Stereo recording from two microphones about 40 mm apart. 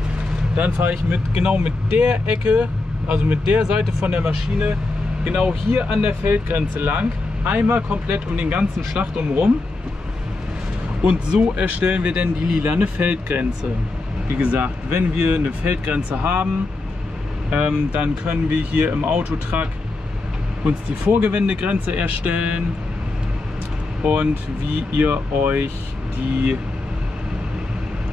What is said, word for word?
dann fahre ich mit genau mit der Ecke, also mit der Seite von der Maschine, genau hier an der Feldgrenze lang, einmal komplett um den ganzen Schlacht rum. Und so erstellen wir dann die lilane Feldgrenze. Wie gesagt, wenn wir eine Feldgrenze haben, ähm, dann können wir hier im Autotruck uns die Vorgewendegrenze erstellen und wie ihr euch die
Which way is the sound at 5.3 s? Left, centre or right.
Centre.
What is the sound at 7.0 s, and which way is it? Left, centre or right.
Speech, right.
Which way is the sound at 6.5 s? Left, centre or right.
Right.